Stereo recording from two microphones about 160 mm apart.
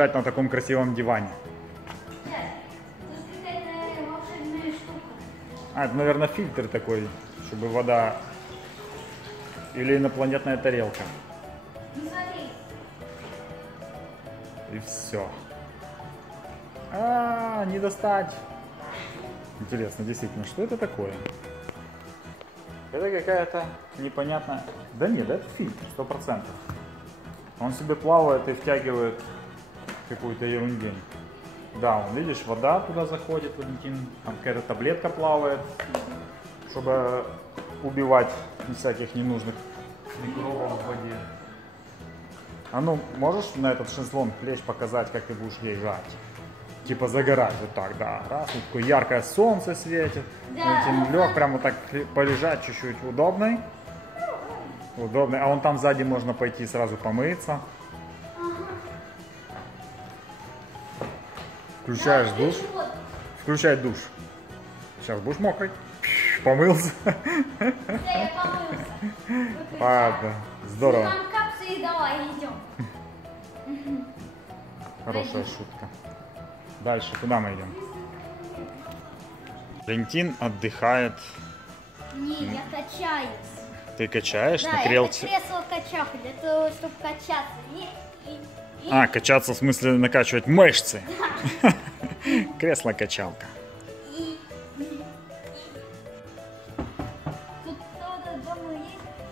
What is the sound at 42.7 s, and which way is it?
Speech, 20° right (ahead or behind).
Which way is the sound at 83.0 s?
5° left (ahead or behind).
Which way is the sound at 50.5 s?
5° right (ahead or behind).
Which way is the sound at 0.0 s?
5° right (ahead or behind).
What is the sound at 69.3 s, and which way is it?
Speech, 15° right (ahead or behind).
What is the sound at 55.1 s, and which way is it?
A man's voice, 15° right (ahead or behind).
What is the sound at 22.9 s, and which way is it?
Speech, 20° right (ahead or behind).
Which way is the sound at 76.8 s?
30° right (ahead or behind).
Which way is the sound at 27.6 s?
20° right (ahead or behind).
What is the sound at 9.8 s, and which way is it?
A man's voice, 10° right (ahead or behind).